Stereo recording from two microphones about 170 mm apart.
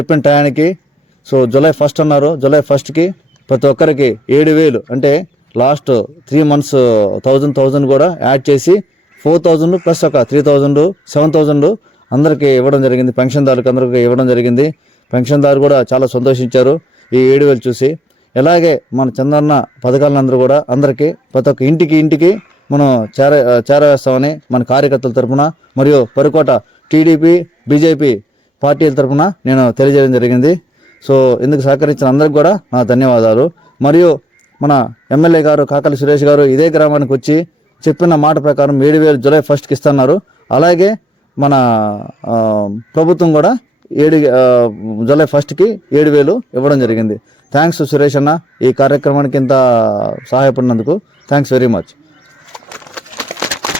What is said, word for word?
చెప్పిన టయానికి so July first అన్నారు. జూలై ఫస్ట్కి ప్రతి ఒక్కరికి ఏడు వేలు అంటే last three months thousand thousand కూడా యాడ్ చేసి ఫోర్ థౌజండ్ ప్లస్ ఒక త్రీ థౌజండ్ సెవెన్ థౌజండ్ అందరికీ ఇవ్వడం జరిగింది. పెన్షన్దారులకు అందరికీ ఇవ్వడం జరిగింది. పెన్షన్దారు కూడా చాలా సంతోషించారు ఈ ఏడు వేలు చూసి. ఇలాగే మన చంద్రన్న పథకాలందరూ కూడా అందరికీ ప్రతి ఒక్క ఇంటికి ఇంటికి మనం చేర చేరవేస్తామని మన కార్యకర్తల తరఫున మరియు పరుకోట టీడీపీ బీజేపీ పార్టీల తరఫున నేను తెలియజేయడం జరిగింది. సో ఇందుకు సహకరించిన అందరికి కూడా నా ధన్యవాదాలు. మరియు మన ఎమ్మెల్యే గారు కాకల సురేష్ గారు ఇదే గ్రామానికి వచ్చి చెప్పిన మాట ప్రకారం ఏడు వేలు జూలై ఫస్ట్కి ఇస్తున్నారు. అలాగే మన ప్రభుత్వం కూడా ఏడు జూలై ఫస్ట్కి ఏడు వేలు ఇవ్వడం జరిగింది. థ్యాంక్స్ సురేష్ అన్న, ఈ కార్యక్రమానికి ఇంత సహాయపడినందుకు థ్యాంక్స్ వెరీ మచ్.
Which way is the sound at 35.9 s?
25° left (ahead or behind).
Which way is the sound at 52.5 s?
5° left (ahead or behind).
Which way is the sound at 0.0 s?
35° left (ahead or behind).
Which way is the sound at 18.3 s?
30° left (ahead or behind).